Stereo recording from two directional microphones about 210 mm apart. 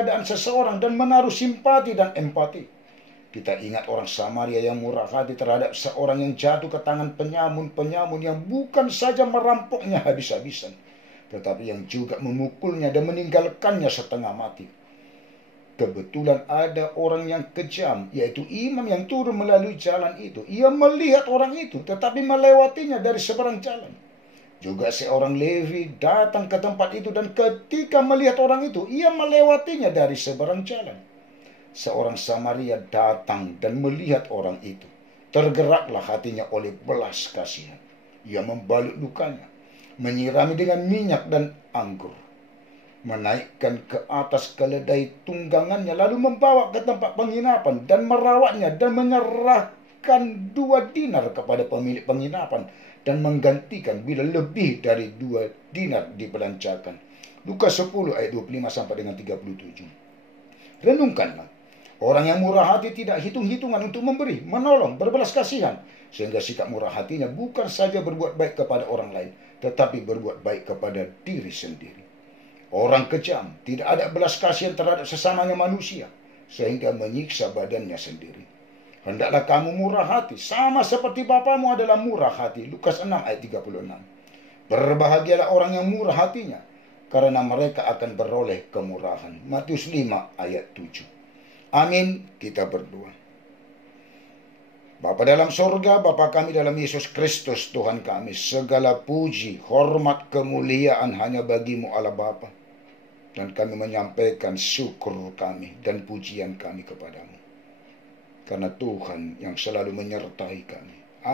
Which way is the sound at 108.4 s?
35° left (ahead or behind).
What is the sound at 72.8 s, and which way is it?
Speech, 35° left (ahead or behind).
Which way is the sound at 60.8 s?
35° left (ahead or behind).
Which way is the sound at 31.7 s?
35° left (ahead or behind).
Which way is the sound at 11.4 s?
35° left (ahead or behind).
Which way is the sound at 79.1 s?
35° left (ahead or behind).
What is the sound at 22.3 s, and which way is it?
Speech, 35° left (ahead or behind).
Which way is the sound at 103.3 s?
35° left (ahead or behind).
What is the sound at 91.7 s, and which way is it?
Speech, 40° left (ahead or behind).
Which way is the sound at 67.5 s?
35° left (ahead or behind).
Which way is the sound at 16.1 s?
35° left (ahead or behind).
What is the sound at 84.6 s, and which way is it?
Speech, 35° left (ahead or behind).